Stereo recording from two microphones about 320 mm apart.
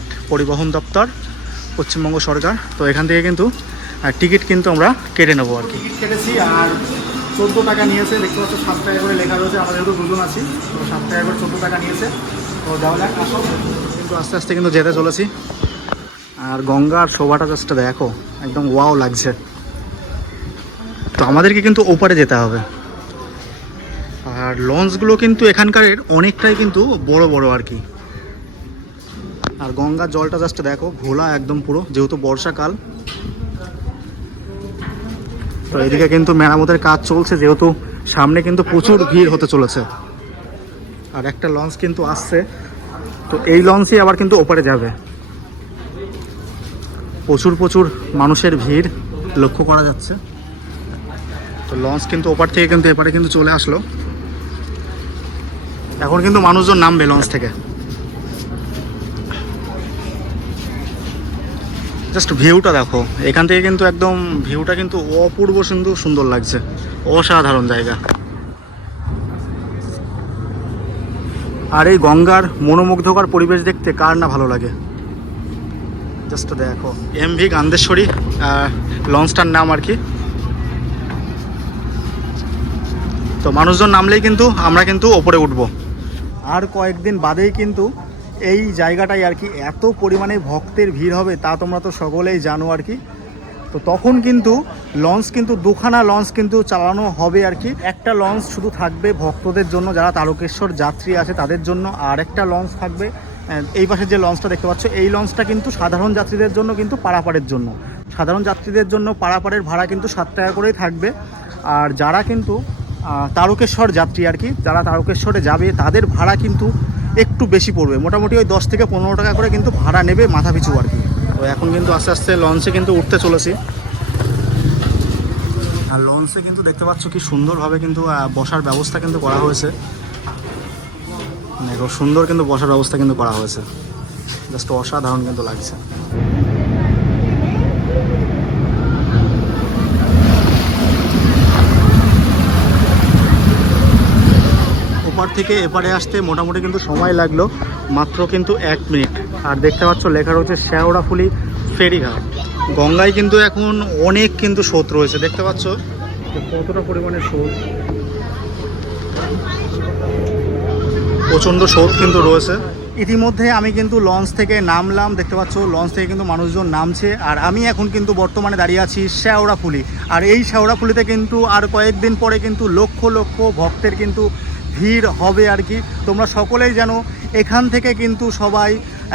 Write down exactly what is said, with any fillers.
পরিবহন দপ্তর, পশ্চিমবঙ্গ সরকার। তো এখান থেকে কিন্তু টিকিট কিন্তু আমরা কেটে নেবো আর কি। টিকিট কেটেছি আর চোদ্দো টাকা নিয়েছে, দেখতে পাচ্ছ সাত টাকা করে লেখা রয়েছে। আমরা যেহেতু দুজন আছি তো সাত টাকা করে চোদ্দো টাকা নিয়েছে। তো যাওয়া যাক, আসো। কিন্তু আস্তে আস্তে কিন্তু যেতে চলেছি। আর গঙ্গার শোভাটা জাস্ট দেখো, একদম ওয়াও লাগছে। তো আমাদেরকে কিন্তু ওপারে যেতে হবে। আর লঞ্চগুলো কিন্তু এখানকার অনেকটাই কিন্তু বড় বড় আর কি। আর গঙ্গার জলটা জাস্ট দেখো, ঘোলা একদম পুরো, যেহেতু বর্ষাকাল। তো এদিকে কিন্তু মেরামতের কাজ চলছে, যেহেতু সামনে কিন্তু প্রচুর ভিড় হতে চলেছে। আর একটা লঞ্চ কিন্তু আসছে, তো এই লঞ্চই আবার কিন্তু ওপারে যাবে। প্রচুর প্রচুর মানুষের ভিড় লক্ষ্য করা যাচ্ছে। তো লঞ্চ কিন্তু ওপার থেকে কিন্তু এপারে কিন্তু চলে আসলো। এখন কিন্তু মানুষজন নামবে লঞ্চ থেকে। জাস্ট ভিউটা দেখো, এখান থেকে কিন্তু একদম ভিউটা কিন্তু অপূর্ব সুন্দর সুন্দর লাগছে, অসাধারণ জায়গা। আর এই গঙ্গার মনোমুগ্ধকর পরিবেশ দেখতে কার না ভালো লাগে। জাস্ট দেখো, এমভি গান্দেশ্বরী লঞ্চটার নাম আর কি। তো মানুষজন নামলেই কিন্তু আমরা কিন্তু ওপরে উঠবো। আর কয়েকদিন বাদেই কিন্তু এই জায়গাটাই আর কি এত পরিমাণে ভক্তের ভিড় হবে, তা তোমরা তো সকলেই জানো আর কি। তো তখন কিন্তু লঞ্চ কিন্তু দুখানা লঞ্চ কিন্তু চালানো হবে আর কি। একটা লঞ্চ শুধু থাকবে ভক্তদের জন্য, যারা তারকেশ্বর যাত্রী আছে তাদের জন্য। আর একটা লঞ্চ থাকবে এই পাশে যে লঞ্চটা দেখতে পাচ্ছ, এই লঞ্চটা কিন্তু সাধারণ যাত্রীদের জন্য, কিন্তু পারাপারের জন্য। সাধারণ যাত্রীদের জন্য পারাপারের ভাড়া কিন্তু সাত টাকা করেই থাকবে। আর যারা কিন্তু তারকেশ্বর যাত্রী আর কি, যারা তারকেশ্বরে যাবে তাদের ভাড়া কিন্তু একটু বেশি পড়বে, মোটামুটি ওই দশ থেকে পনেরো টাকা করে কিন্তু ভাড়া নেবে মাথা পিছু আর কি। তো এখন কিন্তু আস্তে আস্তে লঞ্চে কিন্তু উঠতে চলেছি। আর লঞ্চে কিন্তু দেখতে পাচ্ছ কি সুন্দরভাবে কিন্তু বসার ব্যবস্থা কিন্তু করা হয়েছে, মানে খুব সুন্দর কিন্তু বসার ব্যবস্থা কিন্তু করা হয়েছে, জাস্ট অসাধারণ কিন্তু লাগছে। ওপার থেকে এপারে আসতে মোটামুটি কিন্তু সময় লাগলো মাত্র কিন্তু এক মিনিট। আর দেখতে পাচ্ছ লেখা রয়েছে শেওড়াফুলি ফেরিঘাট। গঙ্গায় কিন্তু এখন অনেক কিন্তু স্রোত রয়েছে, দেখতে পাচ্ছ কতটা পরিমাণে স্রোত, প্রচণ্ড স্রোত কিন্তু রয়েছে। ইতিমধ্যে আমি কিন্তু লঞ্চ থেকে নামলাম, দেখতে পাচ্ছ লঞ্চ থেকে কিন্তু মানুষজন নামছে। আর আমি এখন কিন্তু বর্তমানে দাঁড়িয়ে আছি শেওড়াফুলি। আর এই শেওড়াফুলিতে কিন্তু আর কয়েকদিন পরে কিন্তু লক্ষ লক্ষ ভক্তের কিন্তু ভিড় হবে আর কি। তোমরা সকলেই জানো এখান থেকে কিন্তু সবাই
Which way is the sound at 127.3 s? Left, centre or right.
Right.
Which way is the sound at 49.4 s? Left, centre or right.
Right.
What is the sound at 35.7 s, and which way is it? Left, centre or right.
Speech, centre.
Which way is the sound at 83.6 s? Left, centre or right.
Centre.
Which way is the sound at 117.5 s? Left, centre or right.
Centre.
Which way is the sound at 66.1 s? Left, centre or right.
Right.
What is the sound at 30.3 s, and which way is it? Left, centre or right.
Speech, centre.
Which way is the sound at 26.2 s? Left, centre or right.
Centre.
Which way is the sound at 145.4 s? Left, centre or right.
Centre.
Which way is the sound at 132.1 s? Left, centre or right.
Right.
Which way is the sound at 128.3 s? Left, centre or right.
Right.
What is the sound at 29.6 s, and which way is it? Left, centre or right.
Speech, right.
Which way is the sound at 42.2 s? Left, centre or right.
Centre.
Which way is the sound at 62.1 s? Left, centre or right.
Centre.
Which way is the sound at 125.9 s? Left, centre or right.
Right.